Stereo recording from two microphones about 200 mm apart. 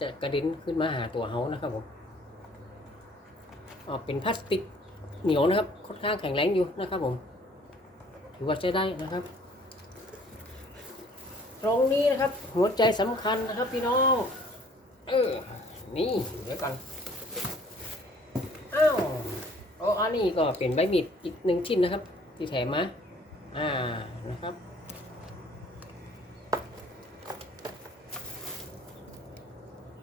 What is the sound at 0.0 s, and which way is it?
A woman's voice, 25° left (ahead or behind).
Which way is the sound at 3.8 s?
25° left (ahead or behind).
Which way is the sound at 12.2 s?
15° left (ahead or behind).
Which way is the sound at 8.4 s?
25° left (ahead or behind).